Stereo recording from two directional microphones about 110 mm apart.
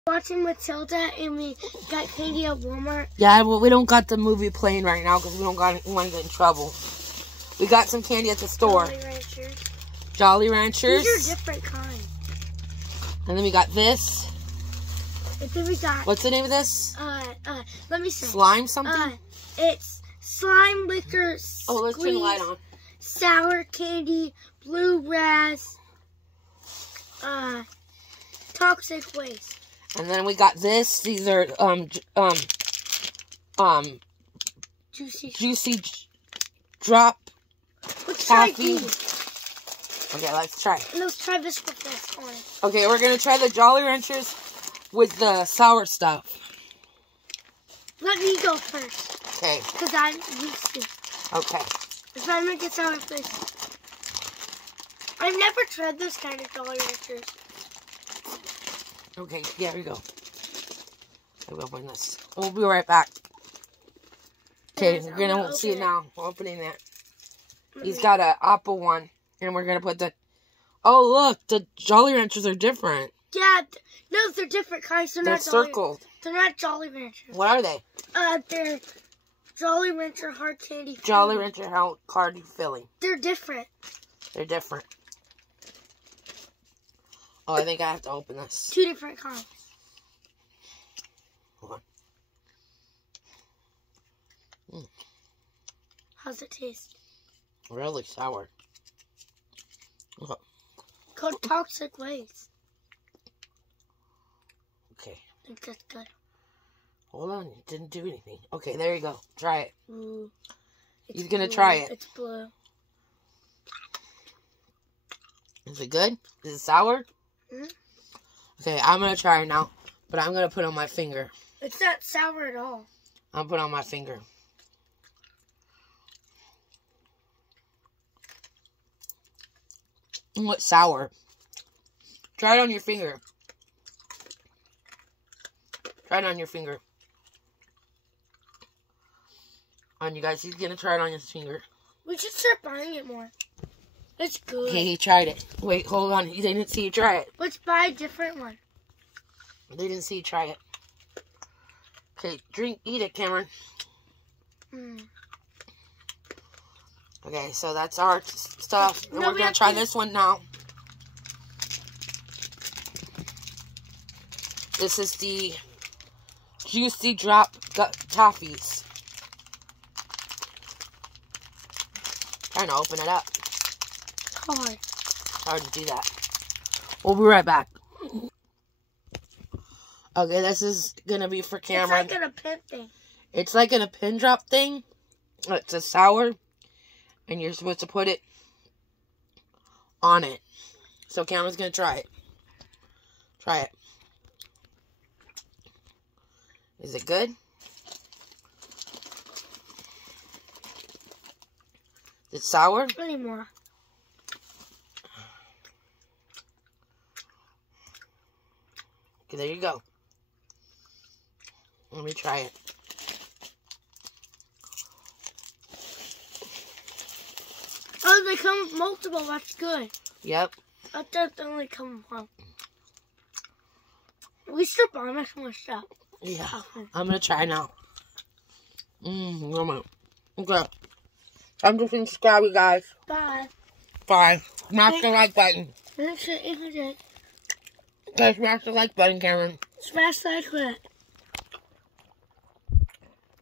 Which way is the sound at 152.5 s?
10° right (ahead or behind).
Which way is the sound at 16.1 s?
40° right (ahead or behind).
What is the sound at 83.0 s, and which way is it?
A woman's voice, 15° left (ahead or behind).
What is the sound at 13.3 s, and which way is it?
Speech, 45° right (ahead or behind).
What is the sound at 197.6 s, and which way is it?
Crumpling, 45° left (ahead or behind).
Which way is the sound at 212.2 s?
25° right (ahead or behind).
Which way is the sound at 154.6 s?
10° left (ahead or behind).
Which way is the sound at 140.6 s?
10° right (ahead or behind).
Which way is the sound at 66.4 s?
30° right (ahead or behind).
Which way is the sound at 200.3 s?
50° left (ahead or behind).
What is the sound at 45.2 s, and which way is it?
Speech, 40° right (ahead or behind).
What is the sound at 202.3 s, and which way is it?
Speech, 30° right (ahead or behind).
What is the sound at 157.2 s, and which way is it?
Speech, 30° right (ahead or behind).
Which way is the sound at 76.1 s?
10° left (ahead or behind).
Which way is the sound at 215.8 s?
70° left (ahead or behind).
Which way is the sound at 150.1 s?
15° right (ahead or behind).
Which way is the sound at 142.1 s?
10° left (ahead or behind).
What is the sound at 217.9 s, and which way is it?
Speech, 20° left (ahead or behind).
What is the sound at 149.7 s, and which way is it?
Speech, 30° right (ahead or behind).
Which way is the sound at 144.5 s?
55° right (ahead or behind).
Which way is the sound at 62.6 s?
30° right (ahead or behind).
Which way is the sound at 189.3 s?
30° right (ahead or behind).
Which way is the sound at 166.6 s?
40° right (ahead or behind).